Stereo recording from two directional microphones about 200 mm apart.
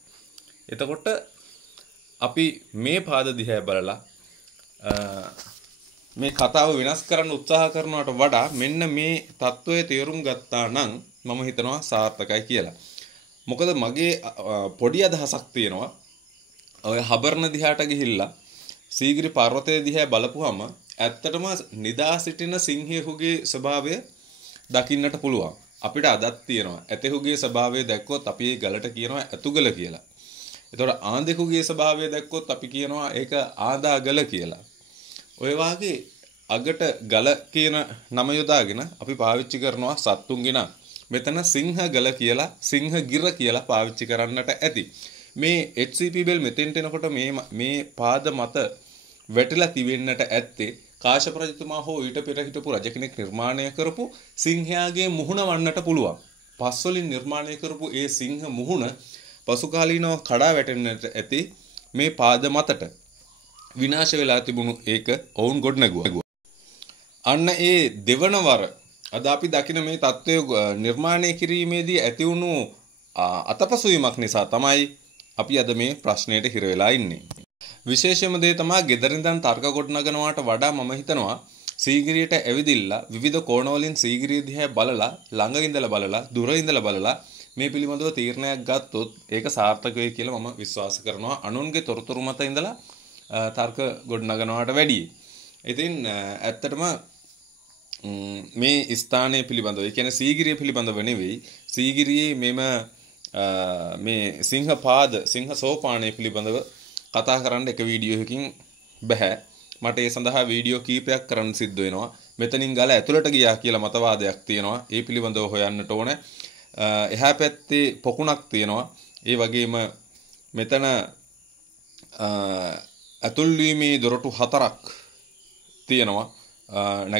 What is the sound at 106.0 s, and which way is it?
Speech, 25° right (ahead or behind).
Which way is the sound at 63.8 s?
30° right (ahead or behind).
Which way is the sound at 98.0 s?
20° right (ahead or behind).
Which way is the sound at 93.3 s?
20° right (ahead or behind).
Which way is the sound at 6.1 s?
20° right (ahead or behind).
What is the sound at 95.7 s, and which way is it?
A man's voice, 30° right (ahead or behind).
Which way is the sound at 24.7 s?
20° right (ahead or behind).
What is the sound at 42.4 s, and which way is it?
Speech, 20° right (ahead or behind).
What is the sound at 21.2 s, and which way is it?
Speech, 30° right (ahead or behind).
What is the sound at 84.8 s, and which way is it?
A man's voice, 20° right (ahead or behind).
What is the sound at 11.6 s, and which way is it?
Speech, 25° right (ahead or behind).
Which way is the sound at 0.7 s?
5° right (ahead or behind).